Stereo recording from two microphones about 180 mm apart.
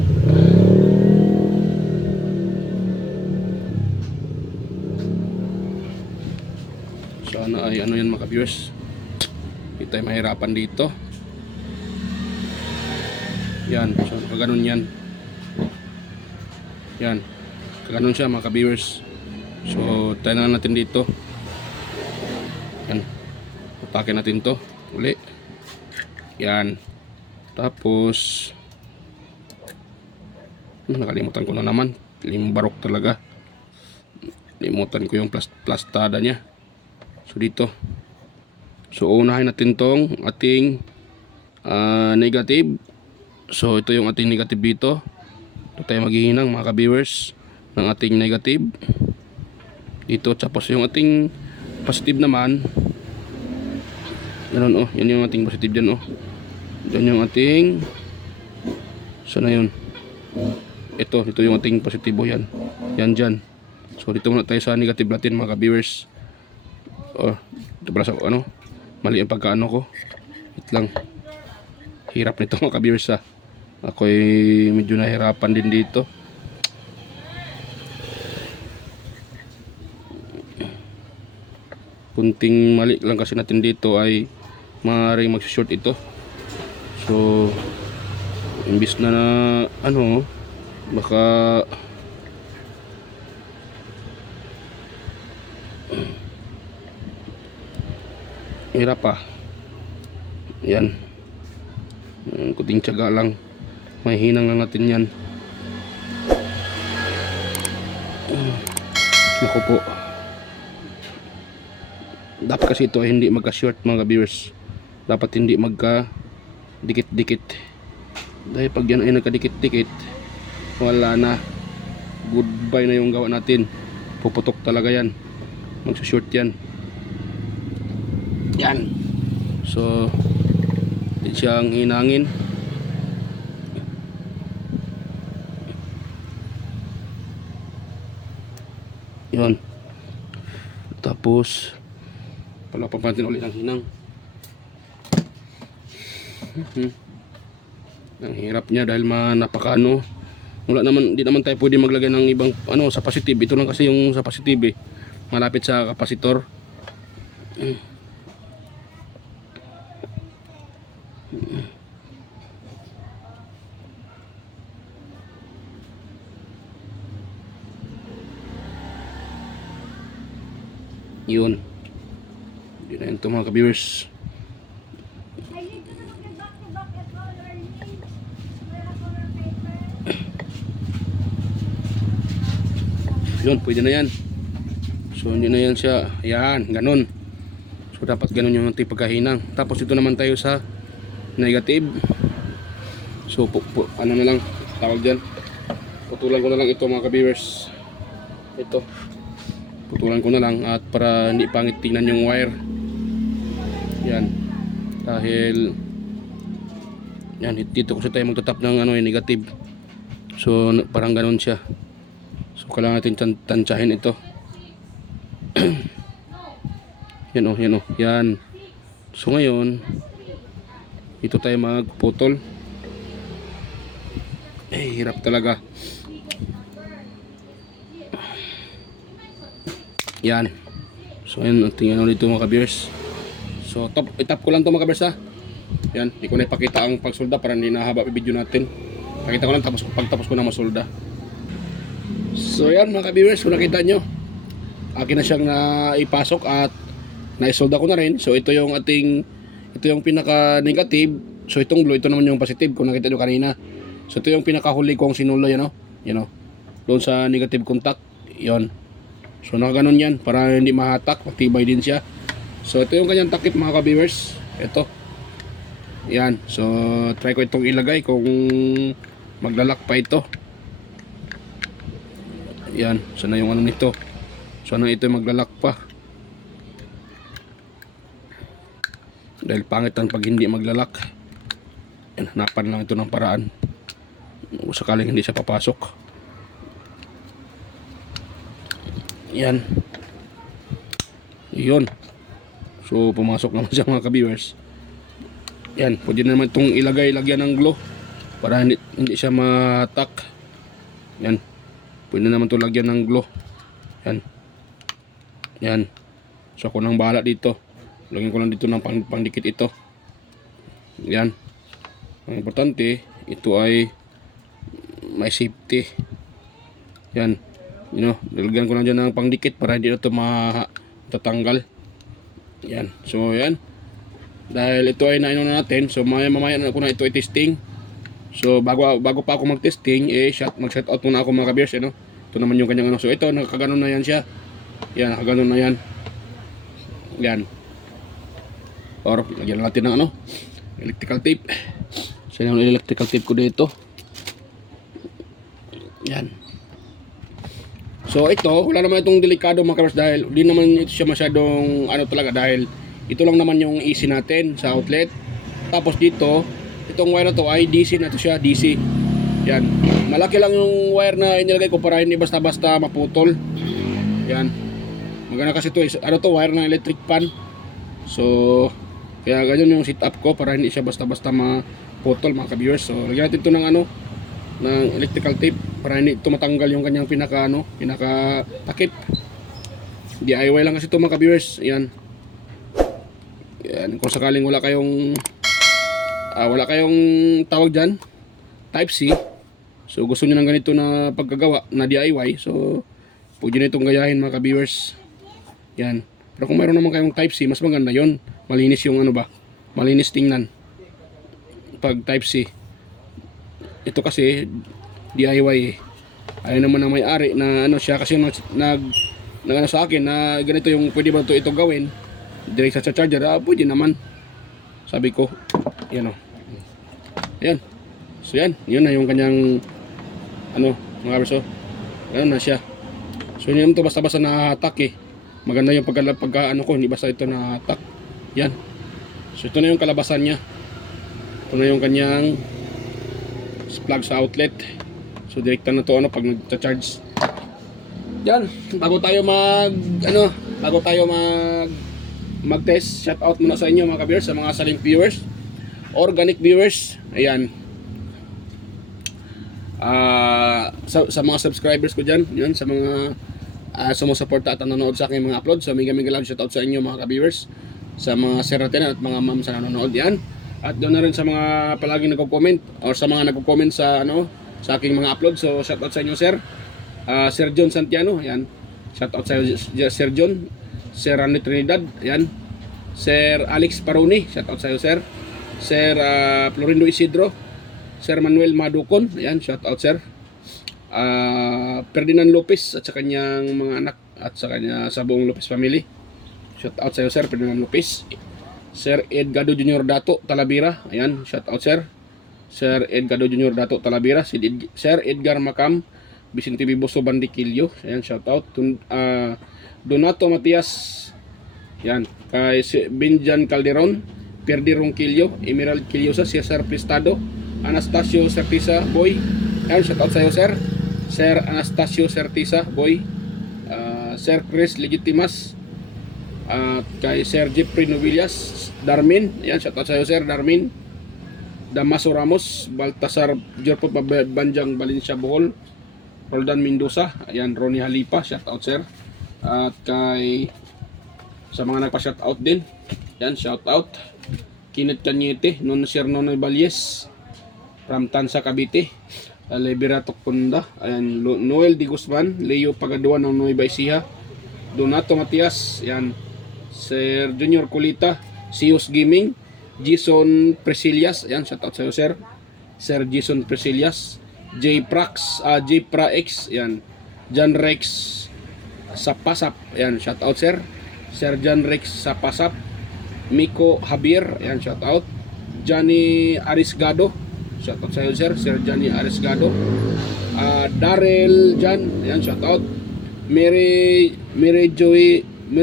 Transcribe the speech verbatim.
Sana ay ano yan mga ka-viewers, hindi tayo mahirapan dito. Yan, so kaganon yan. Yan, kaganon siya mga ka-viewers. So tayo na natin dito. Yan, upakin natin to uli. Yan, tapos nakalimutan ko na naman, limbarok talaga, limutan ko yung plast plastada nya. So dito, so unahin natin tong ating uh, negative. So ito yung ating negative dito. Ito tayo maghihinang mga ka-viewers ng ating negative dito. Tapos yung ating positive naman, ganun oh, yan yung ating positive dyan oh. Yan yung ating, sana yun, ito, ito yung ating positibo, yan, yan dyan. So dito muna tayo sa negative natin mga ka-viewers. Oh, ito pala sa ano, mali ang pagkaano ko. Wait lang, hirap nito mga ka-viewers ha. Ako'y medyo nahirapan din dito. Kunting mali lang kasi natin dito ay maaaring mag-short ito. So imbis na, na ano, baka hirap pa. Yan, kunting tiyaga lang, may hinang lang natin yan. Naku po, dapat kasi ito ay hindi magka-short mga viewers. Dapat hindi magka dikit-dikit. Dahil pag yan ay nagka-dikit-dikit, wala na, goodbye na yung gawa natin. Puputok talaga yan, magsa-short yan. Yan. So hindi siyang hinangin. Yun. Tapos palapan natin ulit ang hinang. Ang hirap niya dahil napakaano. Wala naman, di naman tayo pwede maglagay ng ibang ano sa positive. Ito lang kasi yung sa positive eh, malapit sa kapasitor. Yun. Yun na yun ito mga ka-viewers. Yun, pwede na yan. So, hindi na yan siya. Ayan, ganun. So, dapat ganun yung ating pagkahinang. Tapos, ito naman tayo sa negative. So, po, po, ano na lang, tawag dyan. Putulan ko na lang ito mga ka-viewers. Ito. Putulan ko na lang at para hindi pangit tingnan yung wire. Yan. Dahil, yan, dito kasi tayo magtatap ng ano, yung negative. So, parang ganun siya. So, kailangan natin tansyahin ito. Yan o, yan o, yan. So, ngayon, ito tayo magputol. Eh, hirap talaga. Yan. So, yan, tingnan ulit ito mga ka-viewers. So, top, itap ko lang ito mga ka-viewers ha. Yan, hindi ko na ipakita ang pagsolda para hindi nahaba yung video natin. Pakita ko lang tapos, pagtapos ko na masolda. So, yan mga ka-viewers, kung nakita nyo, akin na siyang naipasok at naisolda ko na rin. So, ito yung ating, ito yung pinaka-negative. So, itong blue, ito naman yung positive kung nakita nyo kanina. So, ito yung pinakahuli kong sinula, yan o. Yan o. Doon sa negative contact. Yan. So, nakaganon yan para hindi mahatak. Matibay din siya. So, ito yung kanyang takip mga ka-viewers. Ito. Yan. So, try ko itong ilagay kung maglalak pa ito. Yan. Sana yung ano nito. Sana ito yung maglalak pa. Dahil pangit ang pag hindi maglalak. Yan. Hanapan lang ito ng paraan. Sakaling hindi siya papasok. Yan. Yun. So, pumasok naman siya mga ka-viewers. Yan. Pwede naman itong ilagay, lagyan ng glue. Para hindi, hindi siya matak. Yan. Pwede naman itong lagyan ng glue. Yan. Yan. So ako nang bahala dito. Lagyan ko lang dito ng pang, pangdikit ito. Yan. Ang importante, ito ay may safety. Yan. You know, nilagyan ko lang dyan ng pangdikit para hindi na ito matatanggal. Yan. So yan. Dahil ito ay naino na natin, so mamaya mamaya na ako na ito i-testing. So bago bago pa ako mag-testing, eh shot mag-shout out muna ako mga ka-bears, ano. Ito naman yung kanyang ano. So ito nakaganon na yan siya. Yan, nakaganon na yan. Yan. Or lagyan natin ng ano, electrical tape. So yung electrical tape ko dito. Yan. So ito, wala naman itong delikado mga ka-bears dahil hindi naman ito siya masyadong ano talaga dahil ito lang naman yung A C natin sa outlet. Tapos dito, itong wire na to ay D C na to siya, D C. Yan. Malaki lang yung wire na inilagay ko para hindi basta-basta maputol. Yan. Maganda kasi ito, ano to, wire ng electric pan. So, kaya ganyan yung setup ko para hindi siya basta-basta maputol mga ka-viewers. So, lagyan natin ito ng ano, ng electrical tape para hindi ito matanggal yung kanyang pinaka ano, pinaka takip. D I Y lang kasi ito mga ka-viewers. Yan. Yan, kung sakaling wala kayong uh, wala kayong tawag dyan, type C, so gusto nyo ng ganito na pagkagawa na D I Y, so pwede na itong gayahin mga ka-viewers. Yan, pero kung mayroon naman kayong type C, mas maganda yon, malinis yung ano ba, malinis tingnan pag type C. Ito kasi D I Y eh. Ayun naman ang may-ari na ano siya, kasi nag, nag, nag ano sa akin na ganito yung pwede ba ito, ito gawin direct sa charger, ah, pwede naman. Sabi ko, yan o. Ayan. So yan, yun na yung kanyang ano, mga kaberso. Ganun na siya. So hindi naman ito basta-basta nahatak eh. Maganda yung pagka, pagka ano ko, hindi basta ito nahatak. Yan. So ito na yung kalabasan niya. Ito na yung kanyang plug sa outlet. So direkta na to ano pag nag-charge. Yan, bago tayo mag ano, bago tayo mag mag-test, shout out muna sa inyo mga ka-viewers, sa mga silent viewers, organic viewers. Ayan. Uh, sa, sa mga subscribers ko dyan, yun, sa mga uh, sumusuporta at nanonood sa aking mga upload. So mega mega love shout out sa inyo mga ka-viewers, sa mga seratin at mga ma'am sa nanonood yan. At doon na rin sa mga palaging nagko-comment or sa mga nagko-comment sa ano sa aking mga upload. So shout out sa inyo sir. Uh, Sir John Santiano, ayan. Shout out sa Sir John. Sir Randy Trinidad, ayan. Sir Alex Paroni, shout out sa iyo sir. Sir uh, Florindo Isidro, Sir Manuel Madukon, ayan, shout out sir. Uh, Ferdinand Lopez at sa kanyang mga anak at sa kanya sa buong Lopez family. Shout out sa iyo sir Ferdinand Lopez. Sir Edgardo Junior Dato Talavera, ayan, shout out sir. Sir Edgardo Junior Dato Talavera, Sir Edgar Macam, Vicente Biboso Bandikilyo, ayan, shout out. Uh, Donato Matias, yan, kay Benjan Calderon, Perdi Ronquillo, Emerald Quillosa, Cesar Prestado, Anastasio Certisa Boy, yan, shout out sa iyo sir. Sir Anastasio Certisa Boy, uh, Sir Chris Legitimas, at uh, kay Sir Jeffrey Novillas Darmin, yan, shout out sa iyo sir Darmin. Damaso Ramos, Baltasar Jorpo Banjang Valencia Bohol, Roldan Mendoza, ayan, Ronnie Halipa, shout out sir. At kay sa mga nagpa-shout out din, yan, shout out Kenneth Cañete, Non Sir Nonoy Balyes from Tansa Cavite, Libera Tokunda, ayan, Noel Di Guzman, Leo Pagaduan ng Nueva Ecija, Donato Matias, yan, Sir Junior Colita, Sius Gaming, Jason Presillas, yan, shout out sa iyo sir. Sir Jason Presillas, J Prax, uh, J Prax, yan, John Rex Sapasap, yan, shout out sir. Sir John Rex Sapasap, Miko Javier, yan, shout out. Johnny Arisgado, shout out sa iyo sir, Sir Johnny Arisgado. uh, Darrell Jan, yan, shout out. Mary Mary Joy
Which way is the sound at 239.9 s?
50° left (ahead or behind).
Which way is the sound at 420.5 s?
50° left (ahead or behind).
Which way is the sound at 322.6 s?
55° left (ahead or behind).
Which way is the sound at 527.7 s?
70° left (ahead or behind).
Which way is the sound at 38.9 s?
70° left (ahead or behind).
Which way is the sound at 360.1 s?
55° left (ahead or behind).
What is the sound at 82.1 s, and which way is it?
Speech, 55° left (ahead or behind).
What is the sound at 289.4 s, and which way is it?
A man's voice, 65° left (ahead or behind).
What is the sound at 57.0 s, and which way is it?
Speech, 65° left (ahead or behind).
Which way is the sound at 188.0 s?
65° left (ahead or behind).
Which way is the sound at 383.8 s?
60° left (ahead or behind).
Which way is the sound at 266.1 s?
55° left (ahead or behind).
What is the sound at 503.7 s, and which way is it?
Speech, 65° left (ahead or behind).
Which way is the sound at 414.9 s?
60° left (ahead or behind).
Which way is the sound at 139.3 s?
60° left (ahead or behind).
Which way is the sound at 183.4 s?
55° left (ahead or behind).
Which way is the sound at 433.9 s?
50° left (ahead or behind).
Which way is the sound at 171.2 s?
55° left (ahead or behind).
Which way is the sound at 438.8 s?
60° left (ahead or behind).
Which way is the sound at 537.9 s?
65° left (ahead or behind).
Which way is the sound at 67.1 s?
65° left (ahead or behind).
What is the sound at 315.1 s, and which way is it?
Speech, 60° left (ahead or behind).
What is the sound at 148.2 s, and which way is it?
A man's voice, 65° left (ahead or behind).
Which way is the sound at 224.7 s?
70° left (ahead or behind).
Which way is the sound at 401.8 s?
60° left (ahead or behind).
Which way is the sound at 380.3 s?
60° left (ahead or behind).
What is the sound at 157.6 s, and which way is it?
Speech, 60° left (ahead or behind).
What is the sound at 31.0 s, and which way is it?
Speech, 70° left (ahead or behind).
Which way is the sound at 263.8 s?
60° left (ahead or behind).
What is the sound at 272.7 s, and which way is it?
Speech, 55° left (ahead or behind).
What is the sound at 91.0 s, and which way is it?
Speech, 65° left (ahead or behind).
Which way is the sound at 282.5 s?
60° left (ahead or behind).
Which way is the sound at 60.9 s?
60° left (ahead or behind).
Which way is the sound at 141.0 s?
70° left (ahead or behind).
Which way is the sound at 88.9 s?
60° left (ahead or behind).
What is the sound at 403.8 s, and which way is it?
Speech, 60° left (ahead or behind).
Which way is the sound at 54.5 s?
65° left (ahead or behind).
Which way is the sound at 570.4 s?
70° left (ahead or behind).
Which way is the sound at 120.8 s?
65° left (ahead or behind).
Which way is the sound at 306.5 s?
60° left (ahead or behind).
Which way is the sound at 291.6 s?
65° left (ahead or behind).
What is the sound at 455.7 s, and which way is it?
A man's voice, 60° left (ahead or behind).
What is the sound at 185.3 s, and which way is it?
Speech, 60° left (ahead or behind).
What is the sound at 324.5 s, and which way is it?
Speech, 60° left (ahead or behind).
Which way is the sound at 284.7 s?
65° left (ahead or behind).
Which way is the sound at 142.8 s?
70° left (ahead or behind).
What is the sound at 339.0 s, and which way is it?
Speech, 55° left (ahead or behind).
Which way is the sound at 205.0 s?
60° left (ahead or behind).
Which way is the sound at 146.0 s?
60° left (ahead or behind).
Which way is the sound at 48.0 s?
75° left (ahead or behind).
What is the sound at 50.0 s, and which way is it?
Speech, 75° left (ahead or behind).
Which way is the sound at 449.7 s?
65° left (ahead or behind).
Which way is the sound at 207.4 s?
70° left (ahead or behind).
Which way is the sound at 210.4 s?
70° left (ahead or behind).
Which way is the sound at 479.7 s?
65° left (ahead or behind).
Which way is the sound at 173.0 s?
60° left (ahead or behind).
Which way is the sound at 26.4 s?
70° left (ahead or behind).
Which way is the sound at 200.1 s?
60° left (ahead or behind).